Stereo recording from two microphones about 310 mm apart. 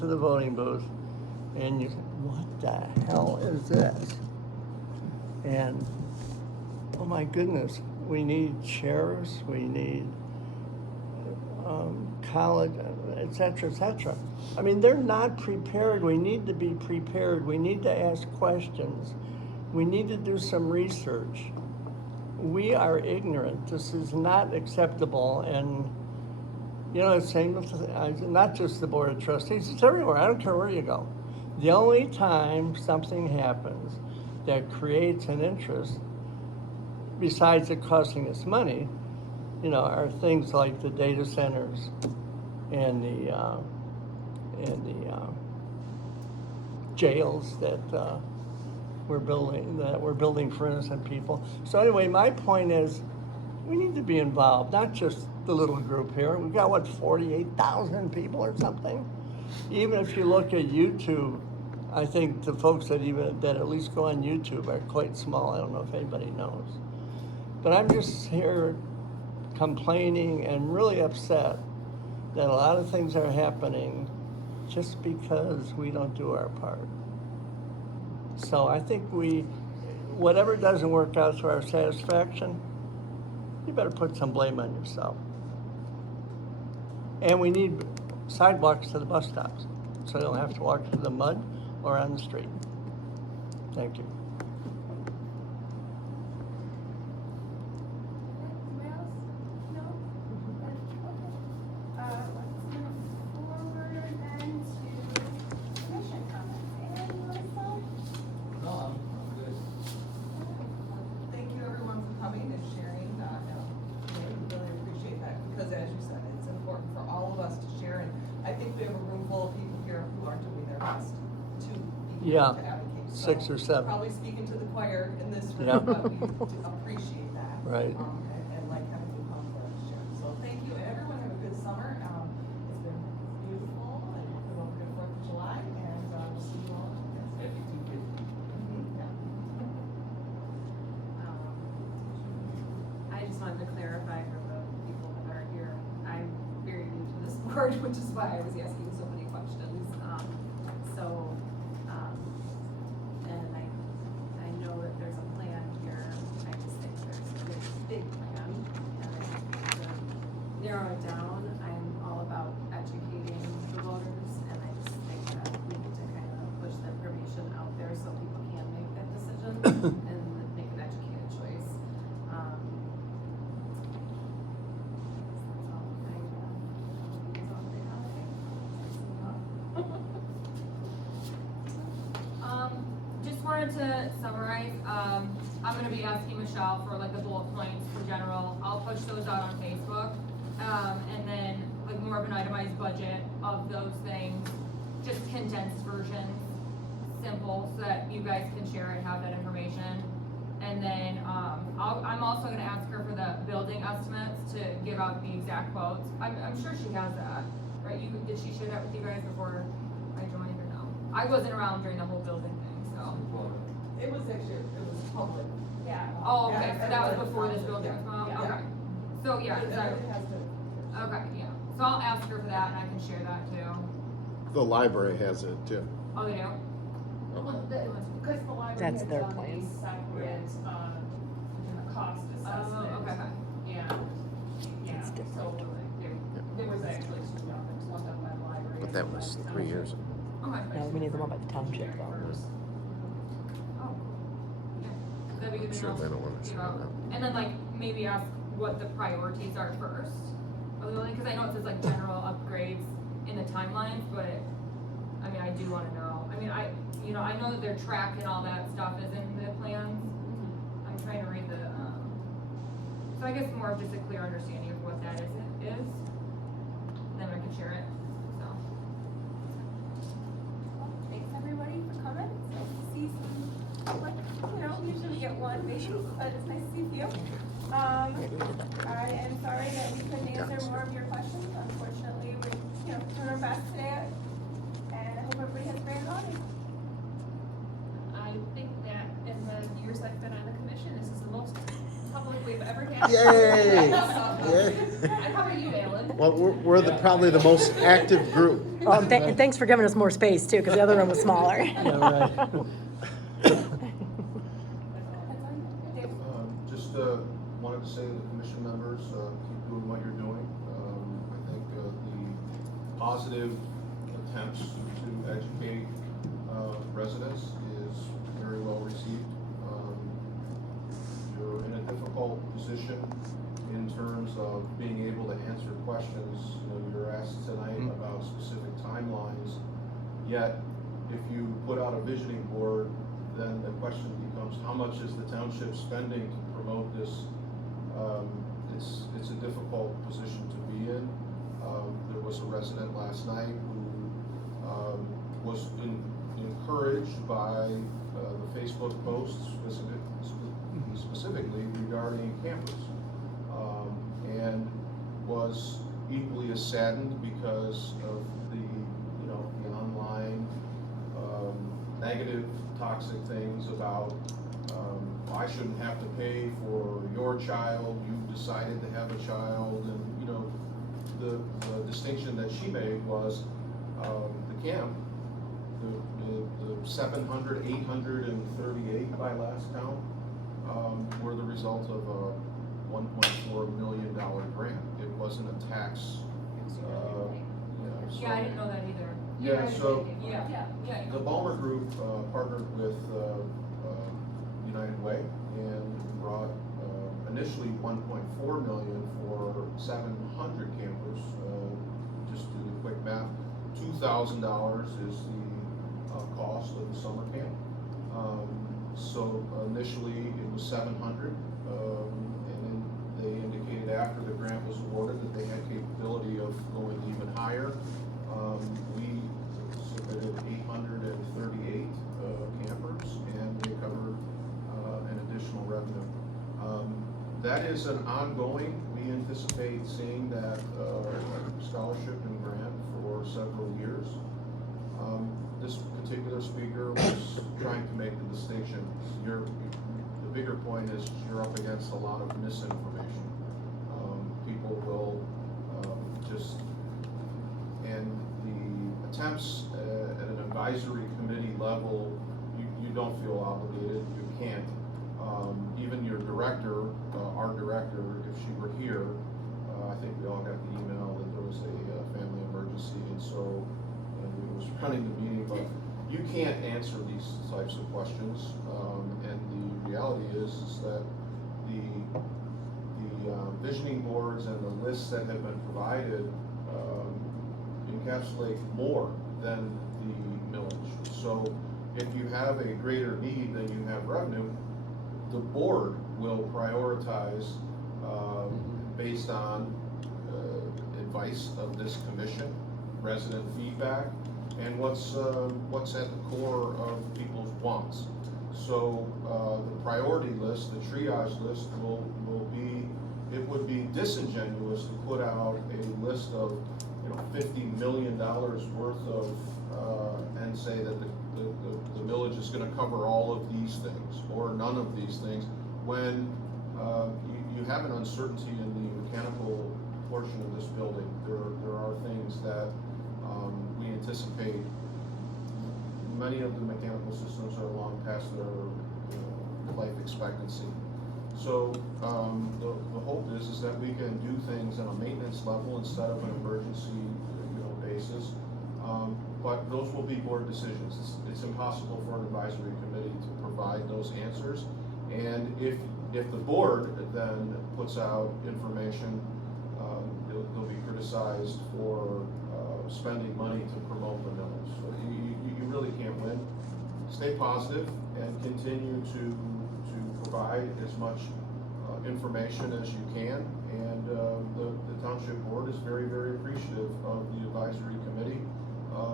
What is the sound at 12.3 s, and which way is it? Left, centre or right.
A woman's voice, centre.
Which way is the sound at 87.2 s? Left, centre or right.
Right.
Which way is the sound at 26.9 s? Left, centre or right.
Centre.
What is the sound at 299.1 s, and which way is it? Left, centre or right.
Speech, centre.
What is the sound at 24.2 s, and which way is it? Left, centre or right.
A man's voice, centre.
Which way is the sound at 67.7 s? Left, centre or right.
Right.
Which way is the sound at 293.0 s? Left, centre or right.
Centre.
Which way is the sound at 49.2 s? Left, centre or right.
Centre.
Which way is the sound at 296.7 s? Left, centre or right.
Centre.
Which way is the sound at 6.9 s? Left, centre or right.
Centre.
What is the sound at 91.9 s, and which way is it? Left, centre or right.
A man's voice, centre.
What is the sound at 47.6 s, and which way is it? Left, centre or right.
A man's voice, centre.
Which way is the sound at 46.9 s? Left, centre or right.
Centre.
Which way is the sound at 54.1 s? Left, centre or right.
Right.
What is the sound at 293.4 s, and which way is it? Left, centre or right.
A man's voice, centre.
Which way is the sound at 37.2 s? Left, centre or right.
Centre.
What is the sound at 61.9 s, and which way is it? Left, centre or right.
A man's voice, right.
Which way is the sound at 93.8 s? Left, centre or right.
Centre.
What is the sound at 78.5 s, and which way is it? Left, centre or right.
A man's voice, centre.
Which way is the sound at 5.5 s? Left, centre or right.
Centre.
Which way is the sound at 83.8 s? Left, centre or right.
Centre.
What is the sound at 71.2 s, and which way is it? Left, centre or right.
A man's voice, centre.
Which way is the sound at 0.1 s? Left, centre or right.
Centre.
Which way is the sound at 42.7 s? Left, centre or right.
Centre.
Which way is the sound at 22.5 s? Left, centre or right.
Centre.